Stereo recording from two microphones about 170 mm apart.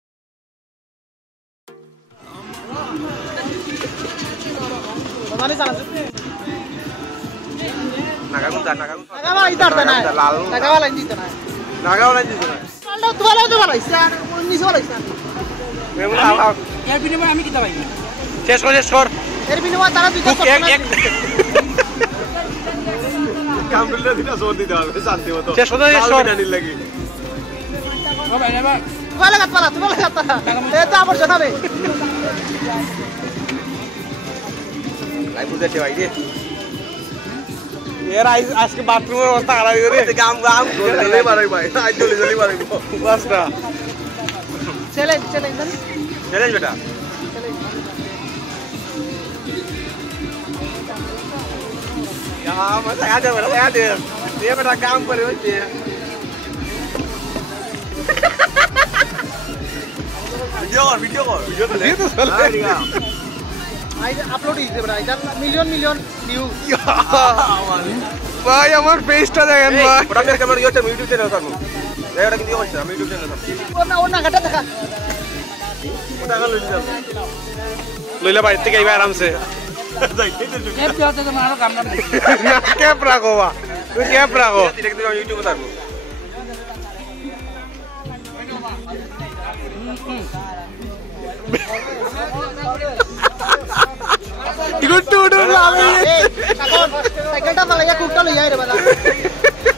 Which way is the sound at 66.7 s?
10° right (ahead or behind).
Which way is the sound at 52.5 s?
15° right (ahead or behind).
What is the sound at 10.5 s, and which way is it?
Speech, centre (ahead or behind).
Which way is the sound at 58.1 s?
5° right (ahead or behind).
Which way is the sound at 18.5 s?
5° right (ahead or behind).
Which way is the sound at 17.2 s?
55° left (ahead or behind).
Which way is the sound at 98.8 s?
15° left (ahead or behind).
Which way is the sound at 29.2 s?
Centre (ahead or behind).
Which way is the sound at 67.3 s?
20° right (ahead or behind).